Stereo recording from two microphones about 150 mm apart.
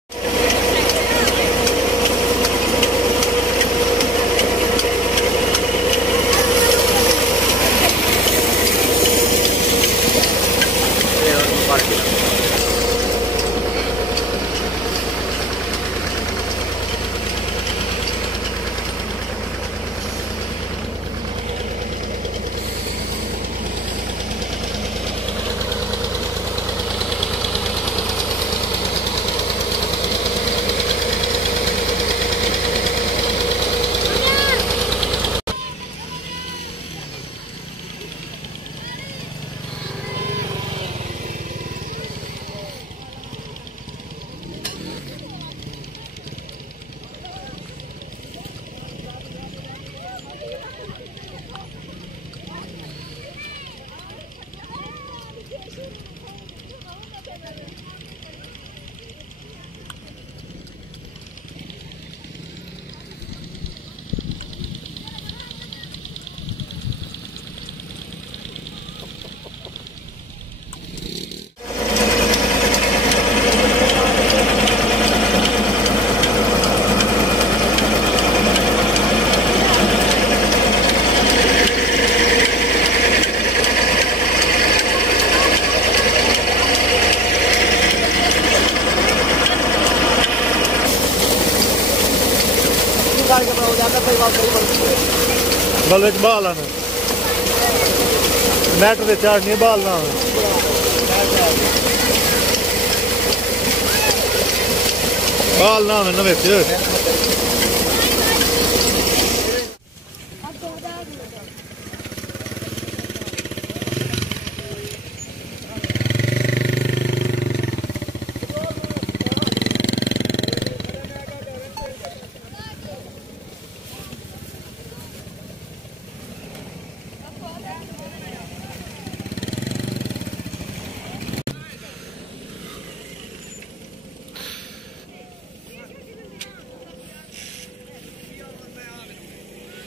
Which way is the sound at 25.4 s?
20° right (ahead or behind).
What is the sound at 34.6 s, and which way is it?
Engine knocking, 5° left (ahead or behind).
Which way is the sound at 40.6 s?
45° right (ahead or behind).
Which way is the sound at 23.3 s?
65° right (ahead or behind).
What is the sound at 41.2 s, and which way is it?
Vehicle, 60° right (ahead or behind).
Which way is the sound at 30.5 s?
50° left (ahead or behind).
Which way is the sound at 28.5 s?
30° left (ahead or behind).